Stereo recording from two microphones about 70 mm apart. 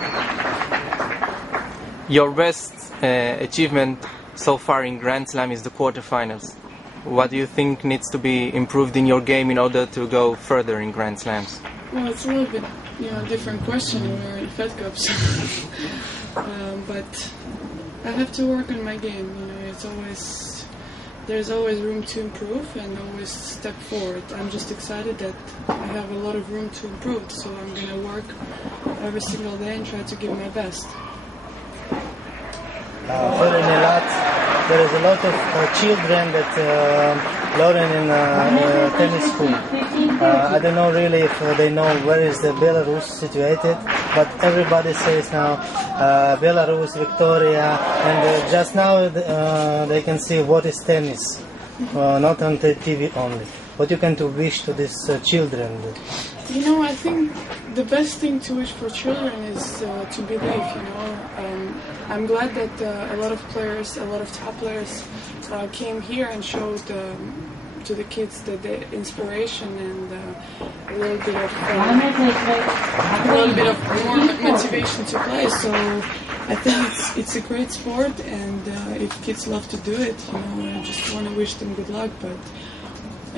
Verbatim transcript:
Your best uh, achievement so far in Grand Slam is the quarterfinals. What do you think needs to be improved in your game in order to go further in Grand Slams? Well, it's a little bit, you know, different question. We're in Fed Cups, um, but I have to work on my game. You know, it's always there's always room to improve and always step forward. I'm just excited that I have a lot of room to improve, so I'm gonna work every single day and try to give my best. Uh, Lauren, a lot, there is a lot of uh, children that uh, learn in uh, uh, tennis school. Uh, I don't know really if uh, they know where is the Belarus situated, but everybody says now uh, Belarus, Victoria, and uh, just now uh, they can see what is tennis, uh, not on the T V only. What you can to wish to these uh, children? You know, I think the best thing to wish for children is uh, to believe, you know. Um, I'm glad that uh, a lot of players, a lot of top players uh, came here and showed um, to the kids the, the inspiration and uh, a little bit of uh, a little bit of more motivation to play. So I think it's it's a great sport, and uh, if kids love to do it, you know, I just want to wish them good luck. But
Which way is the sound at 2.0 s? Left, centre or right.
Centre.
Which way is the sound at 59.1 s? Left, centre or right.
Centre.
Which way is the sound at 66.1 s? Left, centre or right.
Centre.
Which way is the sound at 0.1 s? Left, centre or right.
Centre.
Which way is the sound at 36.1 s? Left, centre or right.
Right.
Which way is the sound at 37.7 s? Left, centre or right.
Right.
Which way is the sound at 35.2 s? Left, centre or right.
Centre.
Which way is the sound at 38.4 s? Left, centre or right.
Centre.